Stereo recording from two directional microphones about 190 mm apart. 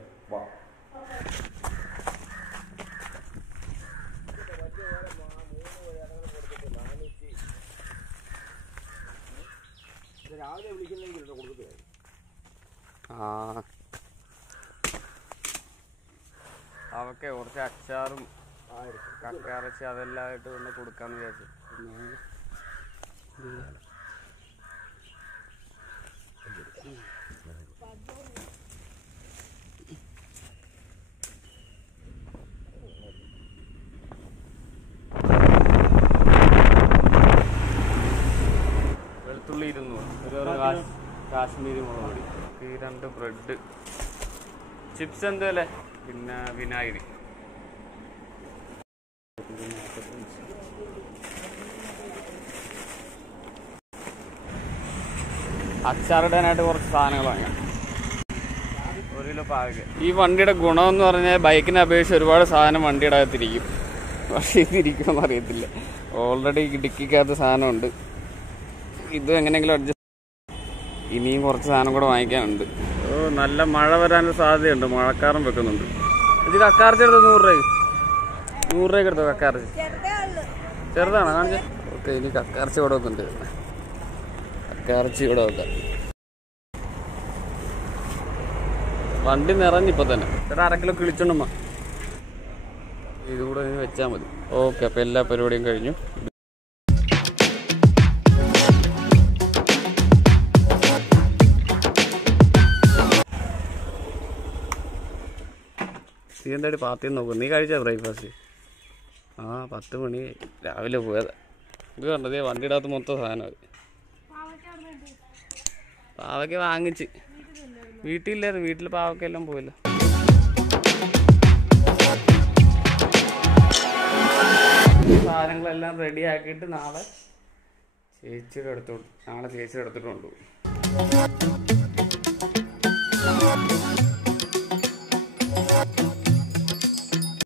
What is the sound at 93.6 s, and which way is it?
Speech, 25° left (ahead or behind).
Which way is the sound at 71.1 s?
10° left (ahead or behind).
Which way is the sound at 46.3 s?
5° left (ahead or behind).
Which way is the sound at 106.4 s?
15° left (ahead or behind).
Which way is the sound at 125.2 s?
15° left (ahead or behind).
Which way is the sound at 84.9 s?
25° left (ahead or behind).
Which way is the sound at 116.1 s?
Centre (ahead or behind).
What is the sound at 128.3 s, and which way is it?
Speech, 10° left (ahead or behind).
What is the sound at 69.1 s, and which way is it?
Speech, 10° left (ahead or behind).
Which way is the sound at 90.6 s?
15° right (ahead or behind).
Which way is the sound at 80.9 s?
5° left (ahead or behind).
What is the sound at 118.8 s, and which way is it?
Music, 10° right (ahead or behind).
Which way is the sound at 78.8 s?
5° left (ahead or behind).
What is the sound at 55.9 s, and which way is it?
Speech, 5° left (ahead or behind).